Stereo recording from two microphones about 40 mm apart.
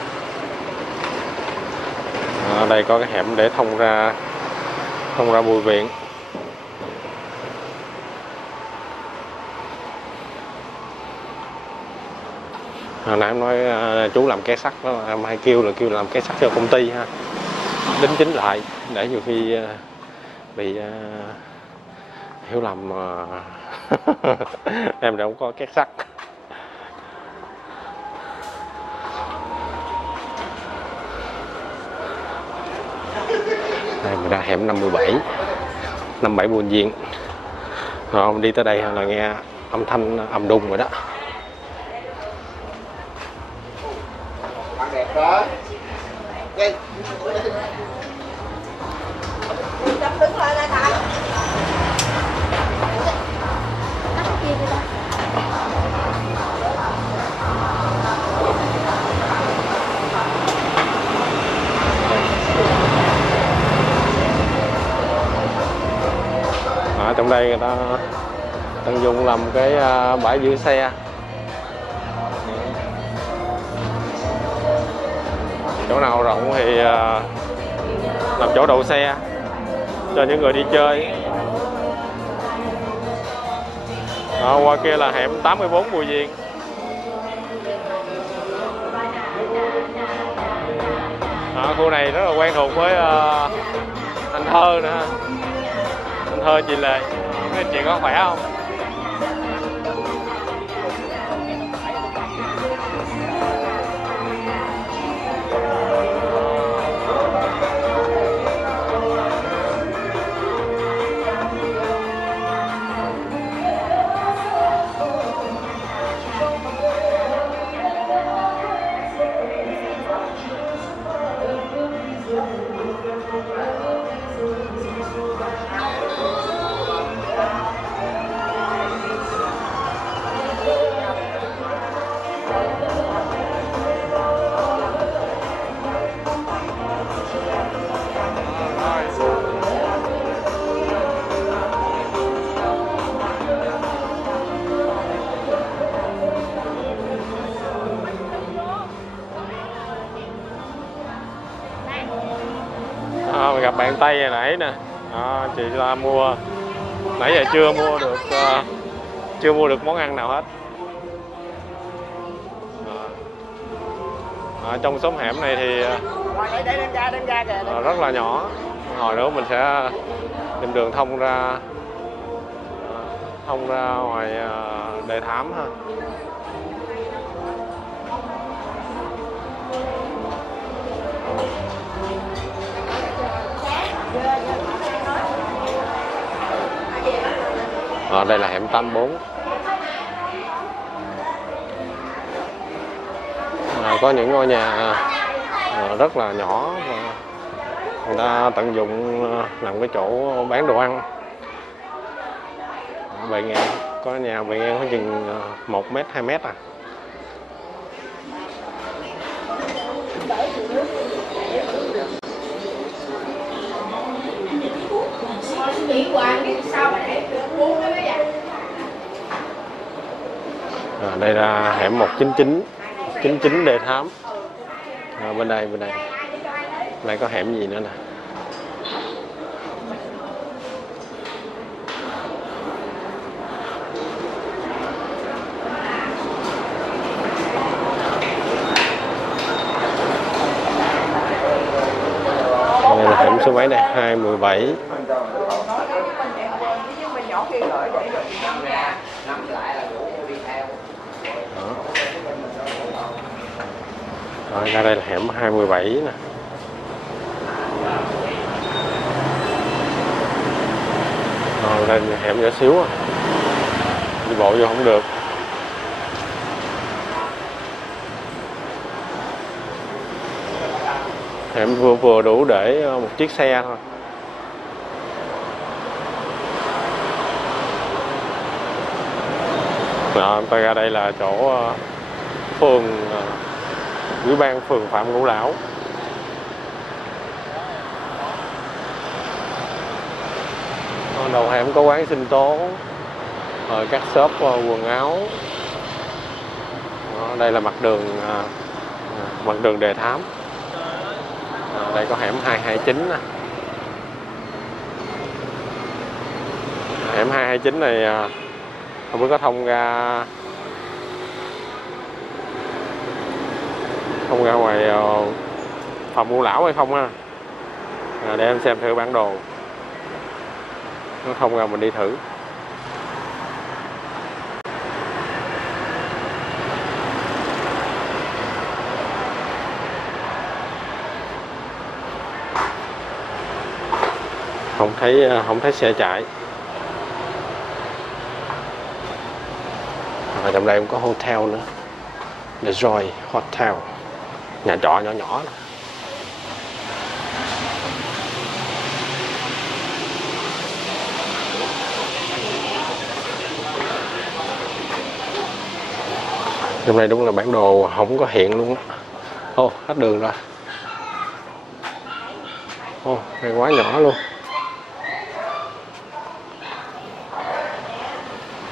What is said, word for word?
Ở đây có cái hẻm để thông ra thông ra Bùi Viện. Hồi nãy em nói chú làm ke sắt đó, em hay kêu là kêu làm ke sắt cho công ty ha, đính chính lại để nhiều khi bị uh, hiểu lầm uh, em đã không có két sắt. Đây mình ra hẻm năm mươi bảy, năm mươi bảy Bùi Viện. Rồi mình đi tới đây là nghe âm thanh ầm đùng rồi đó. Đẹp đó. Đứng lại đây thằng. Ở trong đây người ta tận dụng làm cái bãi giữ xe. Chỗ nào rộng thì làm chỗ đậu xe cho những người đi chơi. Đó, qua kia là hẻm tám mươi bốn Bùi Viện. Đó, khu này rất là quen thuộc với uh, anh Thơ nữa. Anh Thơ chị Lê, mấy anh chị có khỏe không? Gặp bạn Tây hồi nãy nè, à, chị ta mua nãy giờ chưa mua được uh, chưa mua được món ăn nào hết. À, à, trong xóm hẻm này thì à, rất là nhỏ. Hồi nữa mình sẽ tìm đường thông ra thông ra ngoài uh, Đề Thám ha. À, đây là hẻm tám mươi bốn. À, có những ngôi nhà à, rất là nhỏ và người ta tận dụng làm cái chỗ bán đồ ăn. bề ngang, có nhà bề ngang khoảng chừng một mét, hai mét à. À, đây là hẻm một chín chín chín chín Đề Thám. À, bên đây bên đây lại có hẻm gì nữa nè. Đây là hẻm số mấy đây? hai một bảy. Rồi ra đây là hẻm hai một bảy nè. Rồi đây là hẻm nhỏ xíu à. Đi bộ vô không được. Hẻm vừa vừa đủ để một chiếc xe thôi. Đó, ta ra đây là chỗ phường Ủy ban phường Phạm Ngũ Lão. Đầu hẻm có quán sinh tố, rồi các shop quần áo. Đó, đây là mặt đường mặt đường Đề Thám. À, đây có hẻm hai hai chín nè. Hẻm hai hai chín này không biết có thông ra không ra ngoài uh, Phạm Ngũ Lão hay không ha. À, để em xem thử bản đồ. Nó không ra mình đi thử. Không thấy không thấy xe chạy. Ở trong đây cũng có hotel nữa. The Joy Hotel. Nhà trọ nhỏ nhỏ đó. Trong đây đúng là bản đồ không có hiện luôn á. Ô, oh, hết đường rồi. Ô, oh, đây quá nhỏ luôn.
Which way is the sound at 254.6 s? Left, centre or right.
Centre.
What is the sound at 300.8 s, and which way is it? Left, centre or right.
Vehicle, centre.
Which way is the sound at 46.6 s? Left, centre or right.
Centre.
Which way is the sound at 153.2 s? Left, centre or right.
Centre.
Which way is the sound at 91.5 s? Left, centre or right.
Centre.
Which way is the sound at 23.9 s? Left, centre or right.
Centre.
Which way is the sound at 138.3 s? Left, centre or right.
Centre.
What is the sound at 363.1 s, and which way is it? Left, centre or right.
Speech, centre.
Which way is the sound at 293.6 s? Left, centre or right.
Centre.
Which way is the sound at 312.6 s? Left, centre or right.
Centre.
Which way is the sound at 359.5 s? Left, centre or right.
Centre.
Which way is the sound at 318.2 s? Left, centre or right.
Centre.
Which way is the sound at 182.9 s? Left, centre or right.
Centre.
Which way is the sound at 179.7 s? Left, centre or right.
Centre.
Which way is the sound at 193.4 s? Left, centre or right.
Centre.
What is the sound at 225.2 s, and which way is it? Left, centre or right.
Speech, centre.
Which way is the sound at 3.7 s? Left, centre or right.
Centre.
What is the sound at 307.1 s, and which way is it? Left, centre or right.
Speech, centre.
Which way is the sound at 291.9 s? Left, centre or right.
Centre.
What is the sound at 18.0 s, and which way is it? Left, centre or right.
Speech, centre.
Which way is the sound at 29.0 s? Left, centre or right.
Centre.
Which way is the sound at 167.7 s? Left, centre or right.
Centre.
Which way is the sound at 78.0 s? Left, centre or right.
Centre.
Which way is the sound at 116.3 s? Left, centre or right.
Centre.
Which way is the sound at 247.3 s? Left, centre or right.
Centre.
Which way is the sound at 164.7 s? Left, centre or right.
Centre.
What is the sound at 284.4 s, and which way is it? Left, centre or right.
Speech, centre.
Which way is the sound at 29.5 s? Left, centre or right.
Centre.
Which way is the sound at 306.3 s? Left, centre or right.
Centre.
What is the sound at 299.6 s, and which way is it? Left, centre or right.
Speech, centre.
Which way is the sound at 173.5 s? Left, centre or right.
Centre.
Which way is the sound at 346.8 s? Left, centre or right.
Centre.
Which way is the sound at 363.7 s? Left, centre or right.
Centre.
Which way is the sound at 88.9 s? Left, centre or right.
Centre.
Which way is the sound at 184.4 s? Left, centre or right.
Centre.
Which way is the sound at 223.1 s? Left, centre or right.
Centre.